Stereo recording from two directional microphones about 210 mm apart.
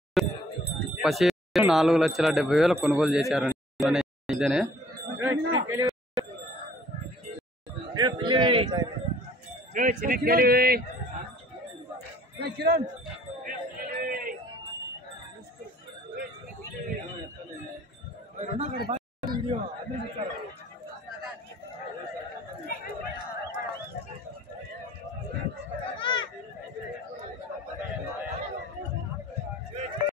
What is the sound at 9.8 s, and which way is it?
Speech, 40° right (ahead or behind).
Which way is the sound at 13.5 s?
45° right (ahead or behind).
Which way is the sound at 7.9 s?
20° right (ahead or behind).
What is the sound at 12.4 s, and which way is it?
Speech, 50° right (ahead or behind).